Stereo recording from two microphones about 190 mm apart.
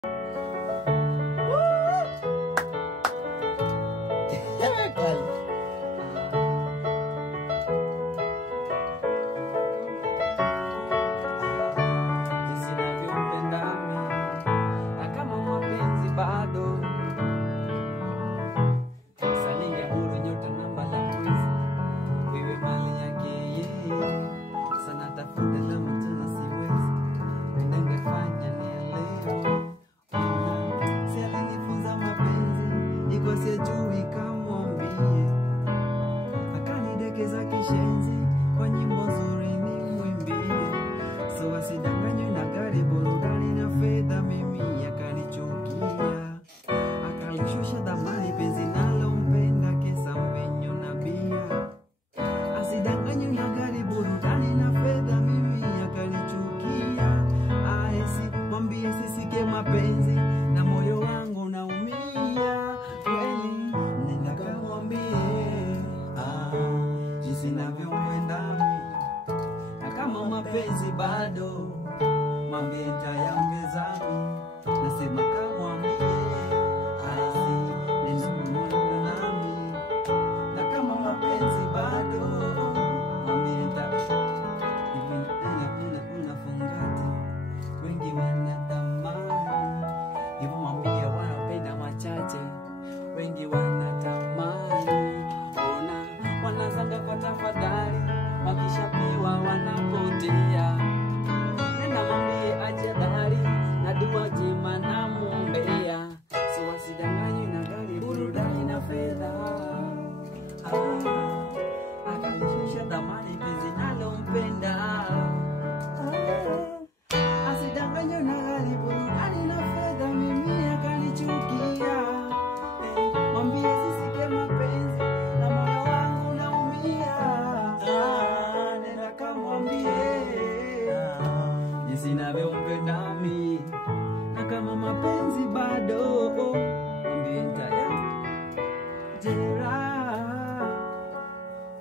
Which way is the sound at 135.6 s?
5° left (ahead or behind).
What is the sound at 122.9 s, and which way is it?
Music, 30° right (ahead or behind).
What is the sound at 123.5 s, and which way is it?
Music, 15° right (ahead or behind).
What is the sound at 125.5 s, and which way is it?
Music, 5° left (ahead or behind).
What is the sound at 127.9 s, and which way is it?
Music, 25° left (ahead or behind).